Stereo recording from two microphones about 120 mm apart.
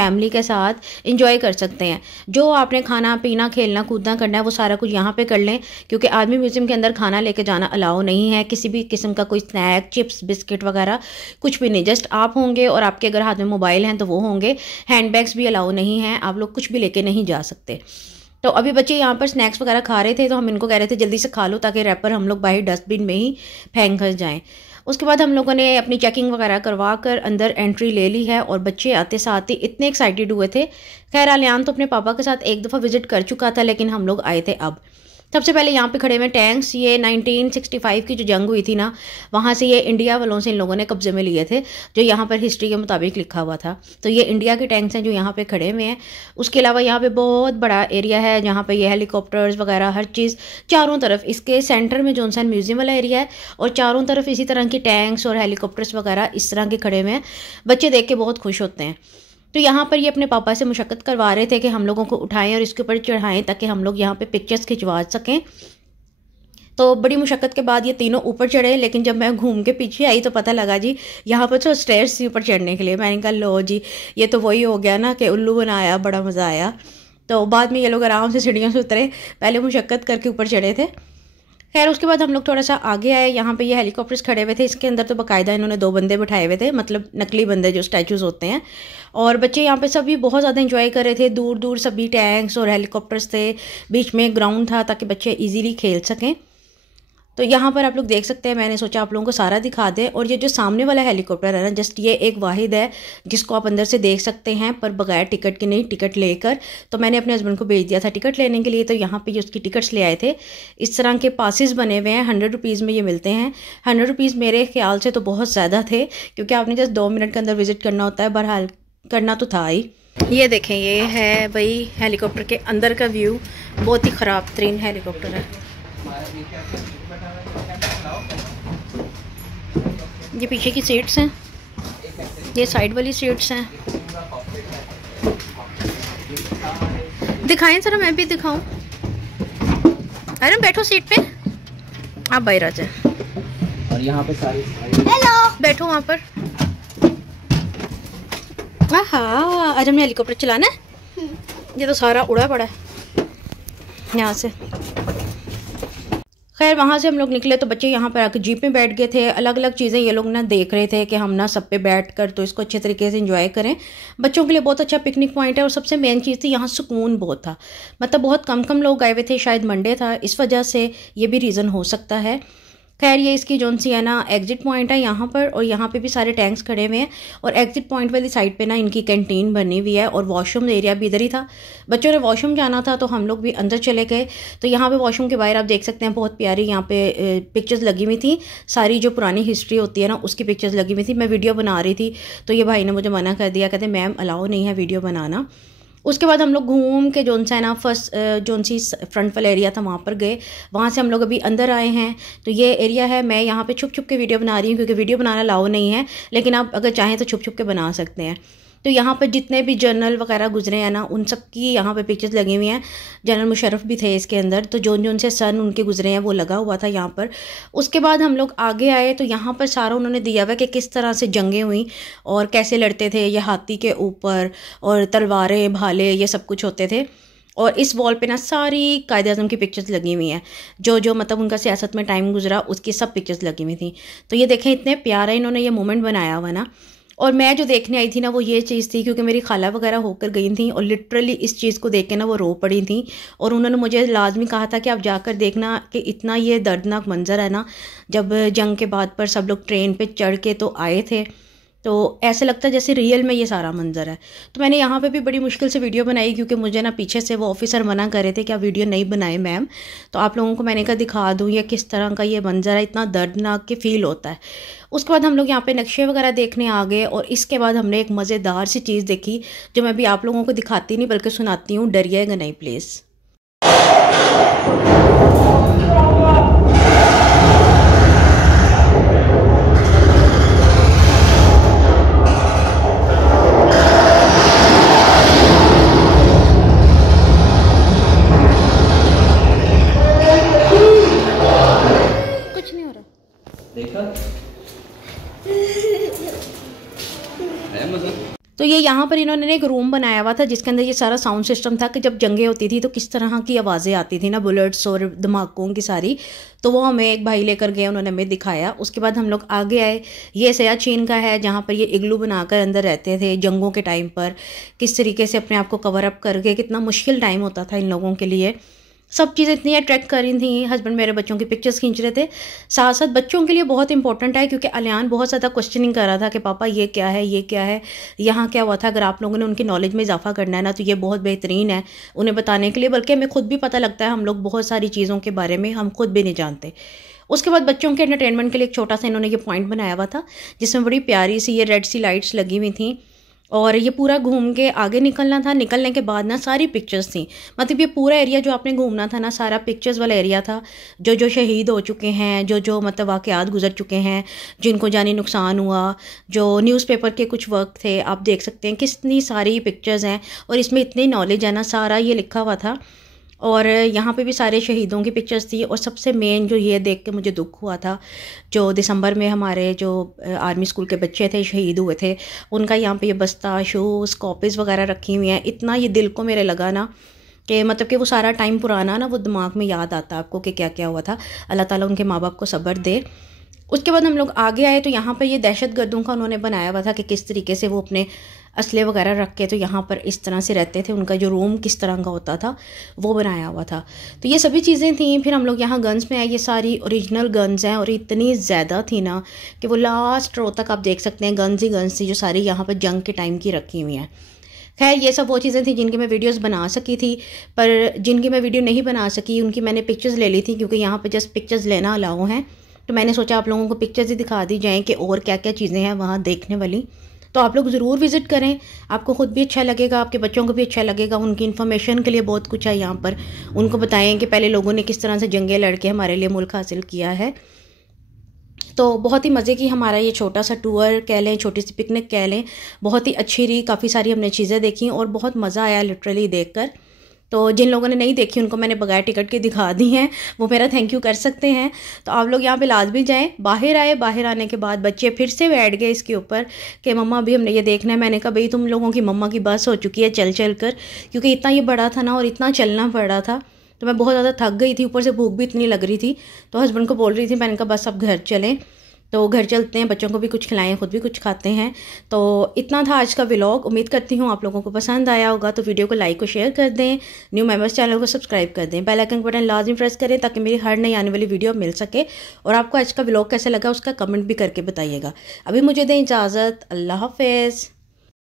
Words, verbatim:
Family के साथ enjoy कर सकते हैं। जो आपने खाना पीना खेलना कूदना करना है वो सारा कुछ यहाँ पे कर लें, क्योंकि आर्मी म्यूजियम के अंदर खाना लेके जाना अलाउ नहीं है, किसी भी किस्म का कोई स्नैक चिप्स बिस्किट वगैरह कुछ भी नहीं। जस्ट आप होंगे और आपके अगर हाथ में मोबाइल हैं तो वो होंगे। हैंड बैग्स भी अलाउ नहीं है, आप लोग कुछ भी लेके नहीं जा सकते। तो अभी बच्चे यहाँ पर स्नैक्स वगैरह खा रहे थे तो हम इनको कह रहे थे जल्दी से खा लो ताकि रैपर हम लोग बाहर डस्टबिन में ही फेंक कर जाएं। उसके बाद हम लोगों ने अपनी चेकिंग वगैरह करवा कर अंदर एंट्री ले ली है और बच्चे आते साथ ही इतने एक्साइटेड हुए थे। खैर आलियान तो अपने पापा के साथ एक दफ़ा विजिट कर चुका था, लेकिन हम लोग आए थे अब। सबसे पहले यहाँ पे खड़े हुए टैंक्स, ये नाइनटीन सिक्सटी फाइव की जो जंग हुई थी ना, वहाँ से ये इंडिया वालों से इन लोगों ने कब्जे में लिए थे, जो यहाँ पर हिस्ट्री के मुताबिक लिखा हुआ था। तो ये इंडिया के टैंक्स हैं जो यहाँ पे खड़े हुए हैं। उसके अलावा यहाँ पे बहुत बड़ा एरिया है जहाँ पे ये हेलीकॉप्टर्स वगैरह हर चीज़ चारों तरफ, इसके सेंटर में जो सा म्यूजियम वाला एरिया है और चारों तरफ इसी तरह की टैंक्स और हेलीकॉप्टर्स वगैरह इस तरह के खड़े हुए हैं। बच्चे देख के बहुत खुश होते हैं। तो यहाँ पर ये अपने पापा से मुशक्कत करवा रहे थे कि हम लोगों को उठाएं और इसके ऊपर चढ़ाएं ताकि हम लोग यहाँ पे पिक्चर्स खिंचवा सकें। तो बड़ी मुशक्क़त के बाद ये तीनों ऊपर चढ़े, लेकिन जब मैं घूम के पीछे आई तो पता लगा जी यहाँ पर तो स्टेयर्स थी ऊपर चढ़ने के लिए। मैंने कहा लो जी ये तो वही हो गया ना कि उल्लू बनाया, बड़ा मज़ा आया। तो बाद में ये लोग आराम से सीढ़ियों से उतरे, पहले मुशक्क़त करके ऊपर चढ़े थे। खैर उसके बाद हम लोग थोड़ा सा आगे आए, यहाँ पे ये हेलीकॉप्टर्स खड़े हुए थे। इसके अंदर तो बाकायदा इन्होंने दो बंदे बिठाए हुए थे, मतलब नकली बंदे जो स्टैचूज़ होते हैं। और बच्चे यहाँ पे सभी बहुत ज़्यादा इंजॉय कर रहे थे। दूर दूर सभी टैंक्स और हेलीकॉप्टर्स थे, बीच में ग्राउंड था ताकि बच्चे ईजीली खेल सकें। तो यहाँ पर आप लोग देख सकते हैं, मैंने सोचा आप लोगों को सारा दिखा दें। और ये जो सामने वाला हेलीकॉप्टर है ना, जस्ट ये एक वाहिद है जिसको आप अंदर से देख सकते हैं, पर बगैर टिकट के नहीं, टिकट लेकर। तो मैंने अपने हस्बैंड को भेज दिया था टिकट लेने के लिए, तो यहाँ पे ये उसकी टिकट्स ले आए थे। इस तरह के पासिस बने हुए हैं, हंड्रेड रुपीज़ में ये मिलते हैं। हंड्रेड रुपीज़ मेरे ख्याल से तो बहुत ज़्यादा थे, क्योंकि आपने जस्ट दो मिनट के अंदर विजिट करना होता है। बहरहाल करना तो था ही। ये देखें, ये है भाई हेलीकॉप्टर के अंदर का व्यू। बहुत ही ख़राब तरीन हेलीकॉप्टर है। ये पीछे की सीट्स हैं, ये साइड वाली सीट्स हैं। दिखाएं जरा, मैं भी दिखाऊं। अरे बैठो सीट पे, आप बाहर आ जाए। और यहाँ पे सारी हेलो बैठो वहाँ पर। हाँ आज हमने हेलीकॉप्टर चलाना है। ये तो सारा उड़ा पड़ा है यहाँ से। खैर वहाँ से हम लोग निकले तो बच्चे यहाँ पर आकर जीप में बैठ गए थे। अलग अलग चीज़ें ये लोग ना देख रहे थे कि हम ना सब पे बैठ कर तो इसको अच्छे तरीके से एंजॉय करें। बच्चों के लिए बहुत अच्छा पिकनिक पॉइंट है। और सबसे मेन चीज़ थी यहाँ सुकून बहुत था, मतलब बहुत कम कम लोग आए हुए थे, शायद मंडे था, इस वजह से ये भी रीज़न हो सकता है। खैर ये इसकी जोन सी है ना एग्जिट पॉइंट है यहाँ पर, और यहाँ पे भी सारे टैंक्स खड़े हुए हैं। और एग्जिट पॉइंट वाली साइड पे ना इनकी कैंटीन बनी हुई है और वॉशरूम एरिया भी इधर ही था। बच्चों ने वॉशरूम जाना था तो हम लोग भी अंदर चले गए। तो यहाँ पे वॉशरूम के बाहर आप देख सकते हैं बहुत प्यारी यहाँ पे पिक्चर्स लगी हुई थी। सारी जो पुरानी हिस्ट्री होती है ना उसकी पिक्चर्स लगी हुई थी। मैं वीडियो बना रही थी तो ये भाई ने मुझे मना कर दिया, कहते मैम अलाउ नहीं है वीडियो बनाना। उसके बाद हम लोग घूम के जोन सा है ना फर्स्ट जोन सी फ्रंट वाला एरिया था वहाँ पर गए। वहाँ से हम लोग अभी अंदर आए हैं। तो ये एरिया है, मैं यहाँ पे छुप छुप के वीडियो बना रही हूँ क्योंकि वीडियो बनाना अलाउ नहीं है, लेकिन आप अगर चाहें तो छुप छुप के बना सकते हैं। तो यहाँ पर जितने भी जनरल वगैरह गुजरे हैं ना उन सब की यहाँ पे पिक्चर्स लगी हुई हैं। जनरल मुशर्रफ भी थे इसके अंदर, तो जोन जोन से सन उनके गुजरे हैं वो लगा हुआ था यहाँ पर। उसके बाद हम लोग आगे आए तो यहाँ पर सारा उन्होंने दिया हुआ कि किस तरह से जंगें हुई और कैसे लड़ते थे। ये हाथी के ऊपर और तलवारें भाले ये सब कुछ होते थे। और इस वॉल पे ना सारी कायद आज़म की पिक्चर्स लगी हुई हैं, जो जो मतलब उनका सियासत में टाइम गुजरा उसकी सब पिक्चर्स लगी हुई थी। तो ये देखें इतने प्यारा इन्होंने ये मोमेंट बनाया हुआ ना। और मैं जो देखने आई थी ना वो ये चीज़ थी क्योंकि मेरी खाला वगैरह होकर गई थी और लिटरली इस चीज़ को देख के ना वो रो पड़ी थी। और उन्होंने मुझे लाजमी कहा था कि आप जाकर देखना कि इतना ये दर्दनाक मंजर है ना जब जंग के बाद पर सब लोग ट्रेन पे चढ़ के तो आए थे, तो ऐसे लगता है जैसे रियल में ये सारा मंजर है। तो मैंने यहाँ पे भी बड़ी मुश्किल से वीडियो बनाई, क्योंकि मुझे ना पीछे से वो ऑफिसर मना कर रहे थे कि आप वीडियो नहीं बनाए मैम। तो आप लोगों को मैंने कहा दिखा दूँ ये किस तरह का ये मंजर है, इतना दर्दनाक के फील होता है। उसके बाद हम लोग यहाँ पे नक्शे वगैरह देखने आ गए, और इसके बाद हमने एक मज़ेदार सी चीज़ देखी जो मैं भी आप लोगों को दिखाती नहीं बल्कि सुनाती हूँ। डरिएगा नहीं प्लीज़। तो ये यहाँ पर इन्होंने एक रूम बनाया हुआ था जिसके अंदर ये सारा साउंड सिस्टम था कि जब जंगें होती थी तो किस तरह की आवाज़ें आती थी ना, बुलेट्स और धमाकों की सारी। तो वो हमें एक भाई लेकर गए, उन्होंने हमें दिखाया। उसके बाद हम लोग आगे आए। ये सियाचिन का है जहाँ पर ये इग्लू बनाकर अंदर रहते थे जंगों के टाइम पर, किस तरीके से अपने आप को कवर अप करके, कितना मुश्किल टाइम होता था इन लोगों के लिए। सब चीज़ें इतनी अट्रैक्ट करी थी। हस्बैंड मेरे बच्चों की पिक्चर्स खींच रहे थे। साथ साथ बच्चों के लिए बहुत इंपॉर्टेंट है, क्योंकि अलियान बहुत ज़्यादा क्वेश्चनिंग कर रहा था कि पापा ये क्या है, ये क्या है, यहाँ क्या हुआ था। अगर आप लोगों ने उनकी नॉलेज में इजाफा करना है ना तो ये बहुत बेहतरीन है उन्हें बताने के लिए। बल्कि हमें खुद भी पता लगता है, हम लोग बहुत सारी चीज़ों के बारे में हम खुद भी नहीं जानते। उसके बाद बच्चों के एंटरटेनमेंट के लिए एक छोटा सा इन्होंने ये पॉइंट बनाया हुआ था जिसमें बड़ी प्यारी सी ये रेड सी लाइट्स लगी हुई थी, और ये पूरा घूम के आगे निकलना था। निकलने के बाद ना सारी पिक्चर्स थी, मतलब ये पूरा एरिया जो आपने घूमना था ना सारा पिक्चर्स वाला एरिया था। जो जो शहीद हो चुके हैं, जो जो मतलब वाक़यात गुजर चुके हैं, जिनको जानी नुकसान हुआ, जो न्यूज़पेपर के कुछ वर्क थे, आप देख सकते हैं कितनी सारी पिक्चर्स हैं। और इसमें इतनी नॉलेज है ना, सारा ये लिखा हुआ था। और यहाँ पे भी सारे शहीदों की पिक्चर्स थी। और सबसे मेन जो ये देख के मुझे दुख हुआ था, जो दिसंबर में हमारे जो आर्मी स्कूल के बच्चे थे शहीद हुए थे, उनका यहाँ पे ये बस्ता, शूज़, कॉपीज़ वगैरह रखी हुई हैं। इतना ये दिल को मेरे लगा ना कि मतलब कि वो सारा टाइम पुराना ना वो दिमाग में याद आता आपको कि क्या क्या हुआ था। अल्लाह ताला उनके माँ बाप को सब्र दे। उसके बाद हम लोग आगे आए तो यहाँ पर ये दहशत गर्दों का उन्होंने बनाया हुआ था कि किस तरीके से वो अपने असले वगैरह रख के तो यहाँ पर इस तरह से रहते थे। उनका जो रूम किस तरह का होता था वो बनाया हुआ था। तो ये सभी चीज़ें थी। फिर हम लोग यहाँ गन्स में आए। ये सारी ओरिजिनल गन्स हैं और इतनी ज़्यादा थी ना कि वो लास्ट रो तक आप देख सकते हैं गन्स ही गन्स थी जो सारी यहाँ पर जंग के टाइम की रखी हुई हैं। खैर ये सब वो चीज़ें थी जिनकी मैं वीडियोस बना सकी थी, पर जिनकी मैं वीडियो नहीं बना सकी उनकी मैंने पिक्चर्स ले ली थी, क्योंकि यहाँ पर जस्ट पिक्चर्स लेना अलाउ हैं। तो मैंने सोचा आप लोगों को पिक्चर्स ही दिखा दी जाएँ कि और क्या क्या चीज़ें हैं वहाँ देखने वाली। तो आप लोग ज़रूर विज़िट करें, आपको ख़ुद भी अच्छा लगेगा, आपके बच्चों को भी अच्छा लगेगा। उनकी इन्फॉर्मेशन के लिए बहुत कुछ है यहाँ पर। उनको बताएं कि पहले लोगों ने किस तरह से जंगे लड़ के हमारे लिए मुल्क हासिल किया है। तो बहुत ही मज़े की हमारा ये छोटा सा टूर कह लें, छोटी सी पिकनिक कह लें, बहुत ही अच्छी रही। काफ़ी सारी हमने चीज़ें देखी और बहुत मज़ा आया लिटरली देख कर। तो जिन लोगों ने नहीं देखी उनको मैंने बगैर टिकट के दिखा दी हैं, वो मेरा थैंक यू कर सकते हैं। तो आप लोग यहाँ पे लाजमी जाएं। बाहर आए, बाहर आने के बाद बच्चे फिर से बैठ गए इसके ऊपर कि मम्मा अभी हमने ये देखना है। मैंने कहा भाई तुम लोगों की मम्मा की बस हो चुकी है चल चल कर, क्योंकि इतना ये बड़ा था ना और इतना चलना पड़ रहा था। तो मैं बहुत ज़्यादा थक गई थी, ऊपर से भूख भी इतनी लग रही थी। तो हस्बैंड को बोल रही थी, मैंने कहा बस अब घर चलें। तो घर चलते हैं, बच्चों को भी कुछ खिलाएं, खुद भी कुछ खाते हैं। तो इतना था आज का व्लॉग। उम्मीद करती हूँ आप लोगों को पसंद आया होगा। तो वीडियो को लाइक और शेयर कर दें, न्यू मेंबर्स चैनल को सब्सक्राइब कर दें, बेल आइकन बटन लाजमी प्रेस करें ताकि मेरी हर नई आने वाली वीडियो मिल सके। और आपको आज का व्लॉग कैसा लगा उसका कमेंट भी करके बताइएगा। अभी मुझे दें इजाज़त, अल्लाह हाफिज़।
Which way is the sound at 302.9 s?
25° right (ahead or behind).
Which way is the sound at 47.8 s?
15° right (ahead or behind).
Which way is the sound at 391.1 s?
15° right (ahead or behind).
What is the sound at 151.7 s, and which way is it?
Speech, 5° right (ahead or behind).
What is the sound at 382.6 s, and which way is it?
A woman's voice, 25° right (ahead or behind).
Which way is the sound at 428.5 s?
10° right (ahead or behind).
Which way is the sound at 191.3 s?
20° right (ahead or behind).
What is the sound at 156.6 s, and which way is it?
Speech, 15° right (ahead or behind).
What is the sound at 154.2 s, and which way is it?
Speech, 5° right (ahead or behind).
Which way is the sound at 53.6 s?
10° right (ahead or behind).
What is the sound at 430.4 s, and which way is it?
Speech, 25° right (ahead or behind).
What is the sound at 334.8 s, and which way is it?
A woman's voice, 10° right (ahead or behind).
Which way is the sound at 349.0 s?
15° right (ahead or behind).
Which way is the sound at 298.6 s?
20° right (ahead or behind).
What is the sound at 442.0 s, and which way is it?
A woman's voice, 15° right (ahead or behind).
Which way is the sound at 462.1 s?
15° right (ahead or behind).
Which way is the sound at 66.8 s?
15° right (ahead or behind).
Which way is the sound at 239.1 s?
15° right (ahead or behind).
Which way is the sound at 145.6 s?
20° left (ahead or behind).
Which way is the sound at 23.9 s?
20° right (ahead or behind).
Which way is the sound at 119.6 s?
25° right (ahead or behind).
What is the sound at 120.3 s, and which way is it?
A woman's voice, centre (ahead or behind).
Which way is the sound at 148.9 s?
35° left (ahead or behind).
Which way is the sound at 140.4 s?
20° left (ahead or behind).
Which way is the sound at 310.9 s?
20° right (ahead or behind).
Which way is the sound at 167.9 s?
15° right (ahead or behind).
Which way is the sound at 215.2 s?
20° right (ahead or behind).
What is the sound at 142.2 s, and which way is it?
A woman's voice, 25° left (ahead or behind).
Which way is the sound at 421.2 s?
10° right (ahead or behind).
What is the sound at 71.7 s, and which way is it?
Speech, 20° right (ahead or behind).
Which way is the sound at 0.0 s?
20° right (ahead or behind).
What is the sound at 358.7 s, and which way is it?
Speech, 5° right (ahead or behind).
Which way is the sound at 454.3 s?
20° right (ahead or behind).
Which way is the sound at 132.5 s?
5° left (ahead or behind).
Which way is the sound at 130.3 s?
10° left (ahead or behind).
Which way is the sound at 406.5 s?
25° right (ahead or behind).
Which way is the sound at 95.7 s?
15° right (ahead or behind).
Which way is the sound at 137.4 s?
15° left (ahead or behind).